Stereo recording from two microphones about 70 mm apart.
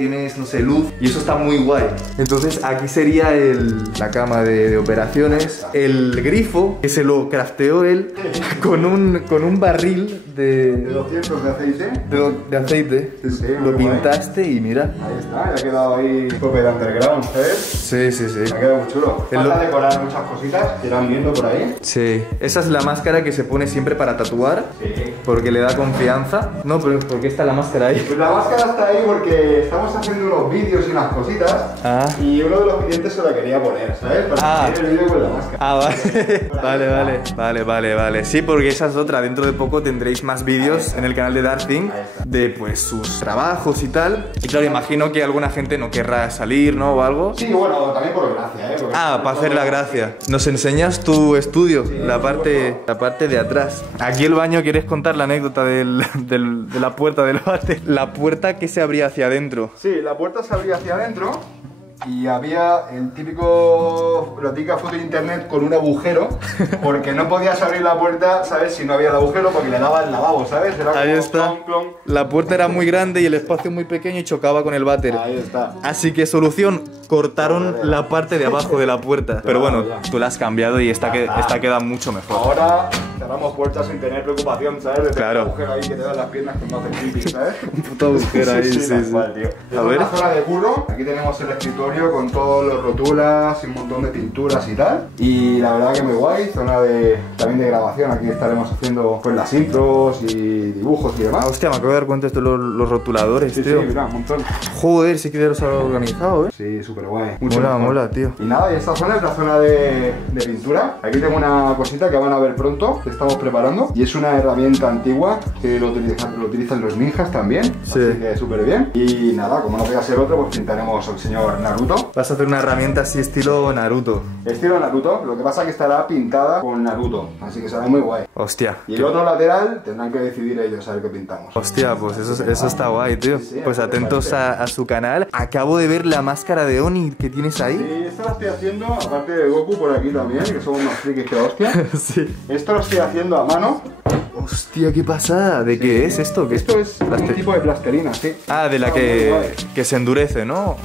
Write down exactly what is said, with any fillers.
tienes, no sé, luz, y eso está muy guay. Entonces aquí sería el, la cama de, de operaciones, el grifo, que se lo crafteó él con un, con un barril de... ¿De doscientos de aceite? De, de aceite. Sí, sí, lo pintaste guay. Y mira. Ahí está, ya ha quedado ahí un poco de underground, ¿sabes? Sí, sí, sí. Ha quedado muy chulo. Falta lo... decorar muchas cositas que irán viendo por ahí. Sí. Esa es la máscara que se pone siempre para tatuar. Sí. Porque le da confianza. No, pero ¿por qué está la máscara ahí? Pues la máscara está ahí porque estamos haciendo unos vídeos y unas cositas. Ah. Y uno de los clientes se la quería poner, ¿sabes? Para ah. hacer el vídeo con la máscara. Ah, vale. Vale, vale. Vale, vale, vale. Sí, porque esa es otra. Dentro de poco tendréis más vídeos en el canal de Darthing de pues sus trabajos y tal. Y claro, imagino que alguna gente no querrá salir, ¿no? O algo. Sí, bueno, también por gracia, ¿eh? Porque ah, para hacer la gracia. ¿Nos enseñas tu estudio? Sí, la parte, la parte de atrás. Aquí el baño, ¿quieres contar la anécdota del, del, de la puerta del váter? La puerta que se abría hacia adentro. Sí, la puerta se abría hacia adentro. Y había el típico, la típica foto de internet con un agujero, porque no podías abrir la puerta, ¿sabes? Si no había el agujero, porque le daba el lavabo, ¿sabes? Era ahí como está. Clon, clon. La puerta era muy grande y el espacio muy pequeño y chocaba con el váter. Ahí está. Así que solución, cortaron la parte de abajo de la puerta. Pero bueno, tú la has cambiado y esta, que, esta queda mucho mejor. Ahora cerramos puertas sin tener preocupación, ¿sabes? De tener un agujero ahí que te da las piernas que no hace pipi, ¿sabes? Un puto agujero ahí, sí, sí, sí, sí. Cual, tío. A ver. Una zona de curro, aquí tenemos el escritorio con todos los rotulas y un montón de pinturas y tal, y la verdad que muy guay. Zona de, también de grabación, aquí estaremos haciendo pues las intros y dibujos y demás. Ah, hostia, me acabo de dar cuenta de estos los, los rotuladores, sí, tío. Sí, mira, un montón. Joder, sí que los ha organizado, ¿eh? Sí, súper guay. Mucho mola, mejor. Mola, tío. Y nada, y esta zona es la zona de, de pintura. Aquí tengo una cosita que van a ver pronto, que estamos preparando, y es una herramienta antigua que lo utilizan, lo utilizan los ninjas también, sí. Así que súper bien. Y nada, como no podía ser otro, pues pintaremos al señor Naruto. Vas a hacer una herramienta así estilo Naruto. Estilo Naruto, lo que pasa es que estará pintada con Naruto, así que será muy guay. Hostia. Y el otro lateral tendrán que decidir ellos a ver qué pintamos. Hostia, pues eso, eso está guay, tío. Sí, sí, pues atentos a, a su canal. Acabo de ver la máscara de Oni que tienes ahí. Sí, esta la estoy haciendo, aparte de Goku por aquí también, que somos más frikis que la hostia. Sí. Esto lo estoy haciendo a mano. Hostia, qué pasada. ¿De sí, qué sí. es esto? ¿Qué esto es un tipo de plastelina, sí. Ah, de la que, que se endurece, ¿no?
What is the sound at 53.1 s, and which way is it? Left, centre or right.
A man's voice, right.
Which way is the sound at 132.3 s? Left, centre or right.
Left.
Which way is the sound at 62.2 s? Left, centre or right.
Centre.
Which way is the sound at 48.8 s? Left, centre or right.
Centre.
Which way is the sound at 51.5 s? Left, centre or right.
Centre.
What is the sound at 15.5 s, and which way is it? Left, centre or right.
Speech, centre.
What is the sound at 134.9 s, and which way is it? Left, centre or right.
Speech, centre.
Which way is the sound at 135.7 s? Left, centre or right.
Left.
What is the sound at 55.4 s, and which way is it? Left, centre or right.
Speech, right.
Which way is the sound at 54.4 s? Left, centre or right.
Centre.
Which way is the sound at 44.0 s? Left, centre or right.
Centre.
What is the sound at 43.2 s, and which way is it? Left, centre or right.
Speech, centre.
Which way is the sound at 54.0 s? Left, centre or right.
Centre.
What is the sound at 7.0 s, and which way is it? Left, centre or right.
Speech, centre.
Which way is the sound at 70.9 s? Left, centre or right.
Centre.